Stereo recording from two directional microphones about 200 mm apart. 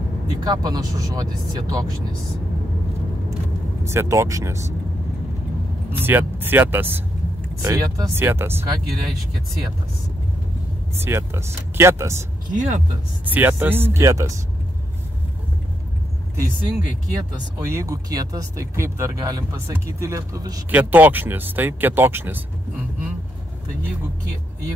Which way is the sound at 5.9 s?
10° right (ahead or behind).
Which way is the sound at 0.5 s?
20° right (ahead or behind).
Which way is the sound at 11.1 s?
10° right (ahead or behind).